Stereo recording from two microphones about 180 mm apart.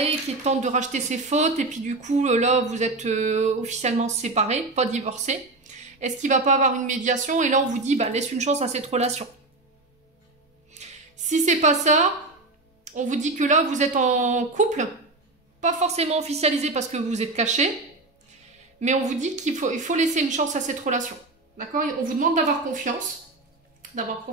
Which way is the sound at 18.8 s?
40° right (ahead or behind).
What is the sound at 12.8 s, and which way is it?
A woman's voice, 45° right (ahead or behind).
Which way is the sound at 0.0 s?
40° right (ahead or behind).